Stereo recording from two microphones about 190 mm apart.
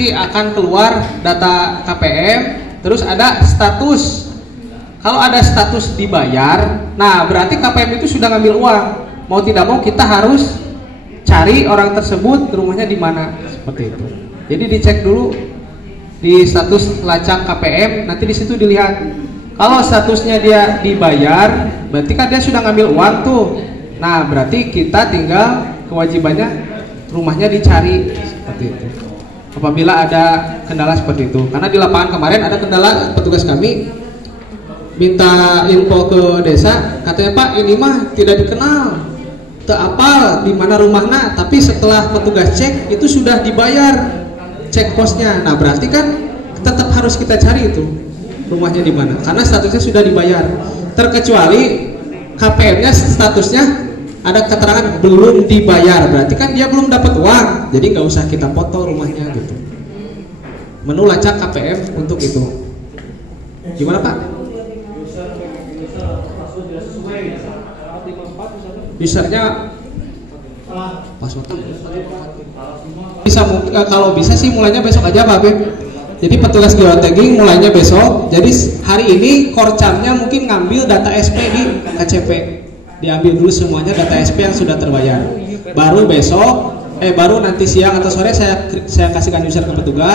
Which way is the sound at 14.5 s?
15° right (ahead or behind).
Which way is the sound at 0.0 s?
Centre (ahead or behind).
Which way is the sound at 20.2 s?
10° right (ahead or behind).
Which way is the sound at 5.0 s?
10° right (ahead or behind).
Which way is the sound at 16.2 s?
15° right (ahead or behind).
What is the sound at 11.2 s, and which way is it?
A man's voice, 15° right (ahead or behind).